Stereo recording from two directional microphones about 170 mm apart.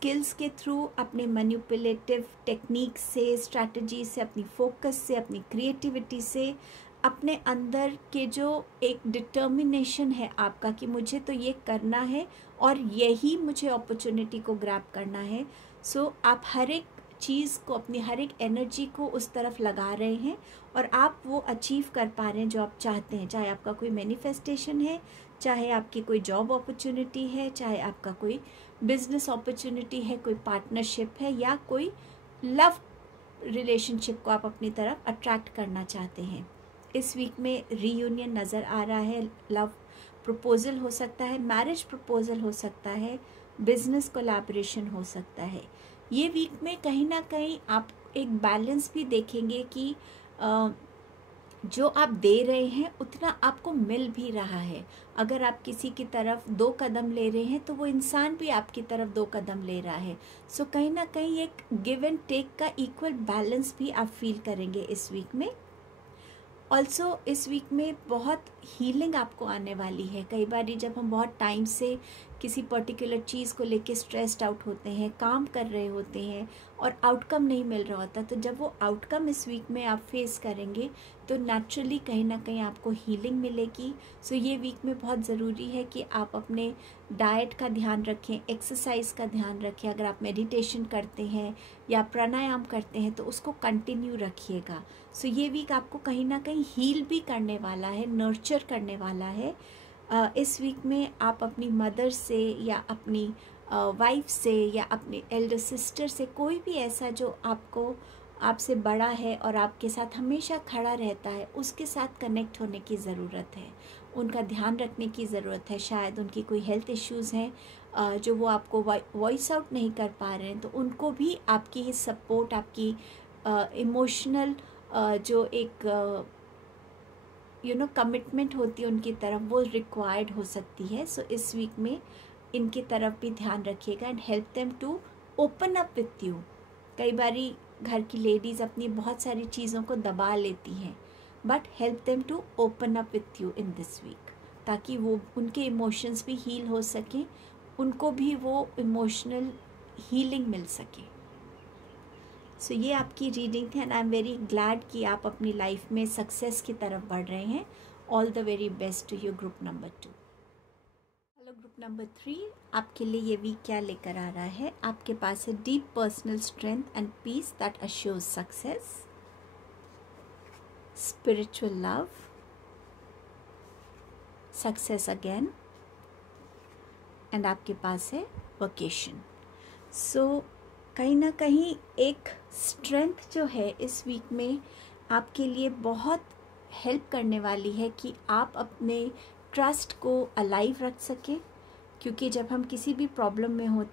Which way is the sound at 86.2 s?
35° right (ahead or behind).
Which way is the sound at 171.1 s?
30° left (ahead or behind).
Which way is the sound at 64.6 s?
40° right (ahead or behind).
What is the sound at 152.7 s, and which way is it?
A woman's voice, 40° right (ahead or behind).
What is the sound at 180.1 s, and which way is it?
A woman's voice, 45° left (ahead or behind).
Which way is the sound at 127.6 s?
40° right (ahead or behind).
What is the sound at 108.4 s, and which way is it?
A woman's voice, 35° right (ahead or behind).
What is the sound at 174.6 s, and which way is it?
A woman's voice, 35° left (ahead or behind).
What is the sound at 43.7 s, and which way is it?
A woman's voice, 40° right (ahead or behind).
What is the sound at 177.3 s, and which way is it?
A woman's voice, 35° left (ahead or behind).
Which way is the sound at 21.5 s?
40° right (ahead or behind).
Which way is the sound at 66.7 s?
40° right (ahead or behind).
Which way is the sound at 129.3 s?
35° right (ahead or behind).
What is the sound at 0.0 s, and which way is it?
A woman's voice, 40° right (ahead or behind).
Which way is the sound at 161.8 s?
25° left (ahead or behind).